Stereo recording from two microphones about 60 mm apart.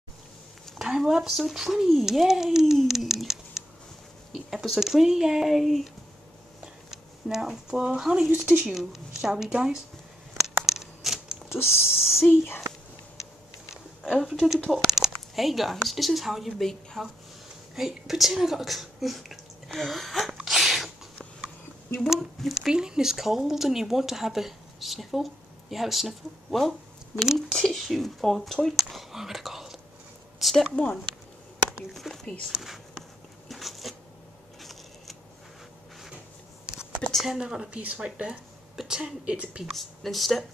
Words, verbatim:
Time for episode twenty, yay! Episode twenty, yay! Now for how to use tissue, shall we, guys? Just see. Elevator to talk. Hey guys, this is how you make how. Hey, pretend I got. You want you're feeling this cold and you want to have a sniffle. You have a sniffle. Well, you need tissue or toilet. Oh, what called? Step one. You flip a piece. Pretend I got a piece right there. Pretend it's a piece. Then step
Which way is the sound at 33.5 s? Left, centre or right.
Centre.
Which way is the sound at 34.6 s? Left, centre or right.
Centre.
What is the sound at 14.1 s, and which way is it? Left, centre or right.
Speech, centre.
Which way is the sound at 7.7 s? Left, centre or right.
Centre.